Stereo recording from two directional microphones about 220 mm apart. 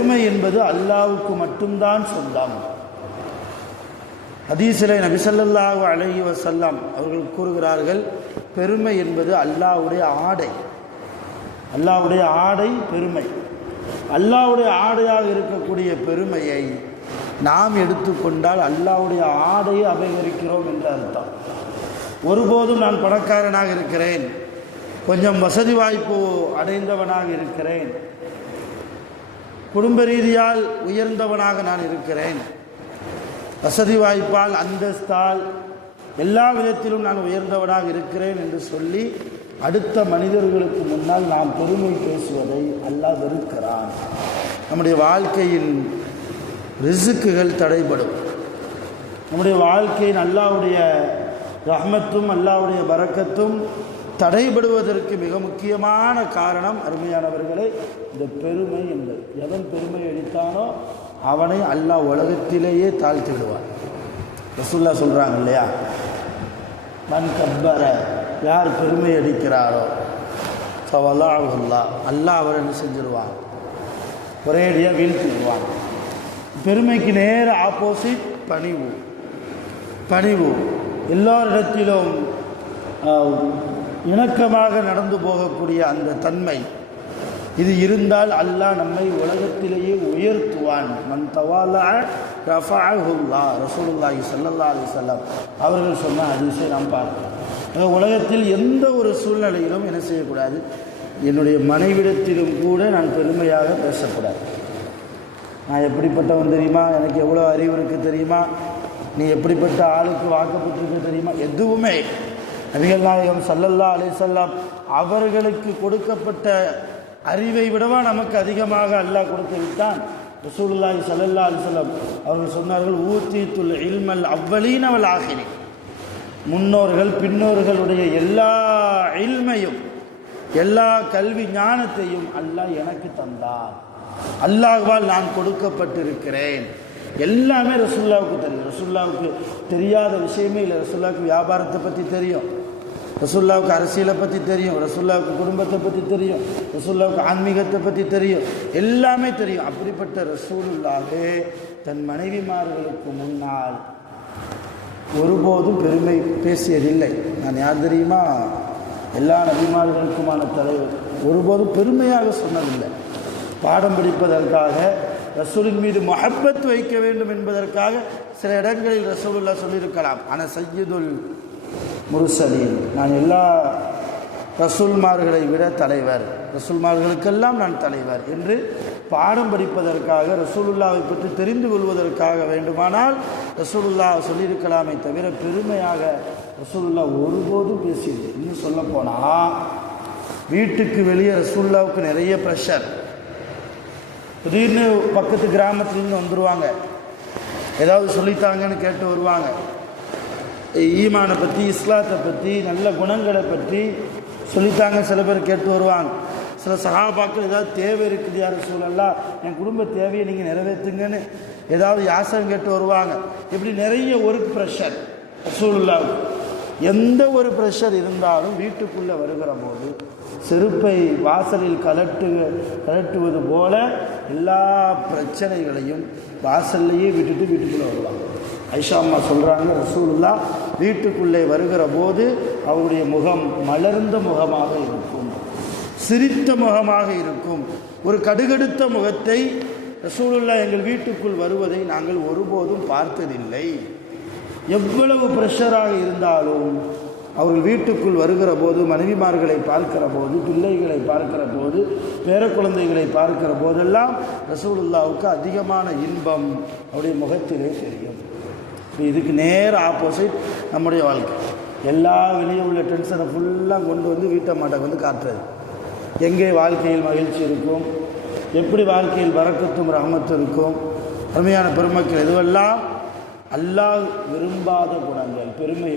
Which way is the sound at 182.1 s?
40° left (ahead or behind).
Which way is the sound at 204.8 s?
45° left (ahead or behind).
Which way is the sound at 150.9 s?
40° left (ahead or behind).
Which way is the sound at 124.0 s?
40° left (ahead or behind).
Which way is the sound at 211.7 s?
45° left (ahead or behind).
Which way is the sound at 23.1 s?
40° left (ahead or behind).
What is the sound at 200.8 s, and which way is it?
Speech, 45° left (ahead or behind).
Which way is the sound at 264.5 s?
45° left (ahead or behind).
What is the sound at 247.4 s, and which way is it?
A man's voice, 40° left (ahead or behind).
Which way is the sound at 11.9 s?
35° left (ahead or behind).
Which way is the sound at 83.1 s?
30° left (ahead or behind).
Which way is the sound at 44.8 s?
45° left (ahead or behind).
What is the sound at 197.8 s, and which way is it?
A man's voice, 45° left (ahead or behind).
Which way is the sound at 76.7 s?
40° left (ahead or behind).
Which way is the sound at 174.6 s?
40° left (ahead or behind).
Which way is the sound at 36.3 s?
40° left (ahead or behind).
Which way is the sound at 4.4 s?
40° left (ahead or behind).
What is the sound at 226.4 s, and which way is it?
A man's voice, 40° left (ahead or behind).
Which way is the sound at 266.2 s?
40° left (ahead or behind).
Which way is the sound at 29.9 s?
40° left (ahead or behind).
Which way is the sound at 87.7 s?
40° left (ahead or behind).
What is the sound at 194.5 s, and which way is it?
Speech, 35° left (ahead or behind).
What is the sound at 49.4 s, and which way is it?
A man's voice, 35° left (ahead or behind).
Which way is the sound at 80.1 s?
45° left (ahead or behind).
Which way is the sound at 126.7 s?
35° left (ahead or behind).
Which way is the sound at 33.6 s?
45° left (ahead or behind).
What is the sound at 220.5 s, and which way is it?
A man's voice, 35° left (ahead or behind).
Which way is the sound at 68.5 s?
35° left (ahead or behind).